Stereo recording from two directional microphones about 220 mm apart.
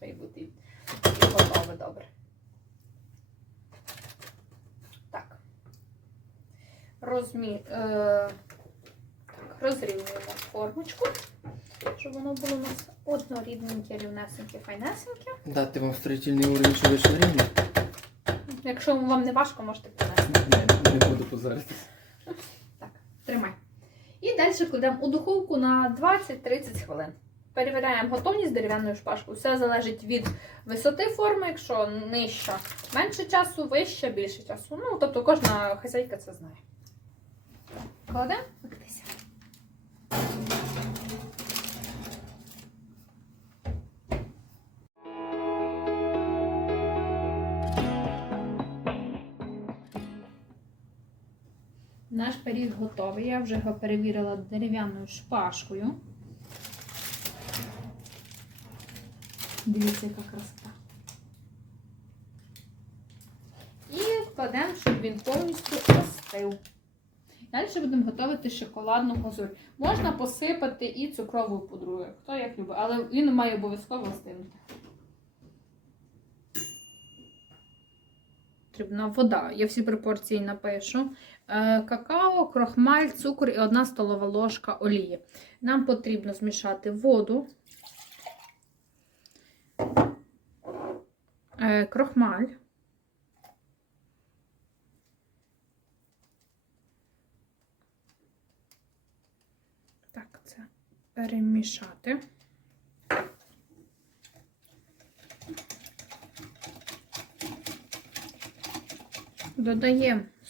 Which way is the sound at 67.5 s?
25° left (ahead or behind).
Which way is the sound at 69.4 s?
20° left (ahead or behind).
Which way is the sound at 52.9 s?
35° right (ahead or behind).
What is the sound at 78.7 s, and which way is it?
Speech, 55° right (ahead or behind).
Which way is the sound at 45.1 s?
Centre (ahead or behind).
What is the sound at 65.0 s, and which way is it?
Speech, centre (ahead or behind).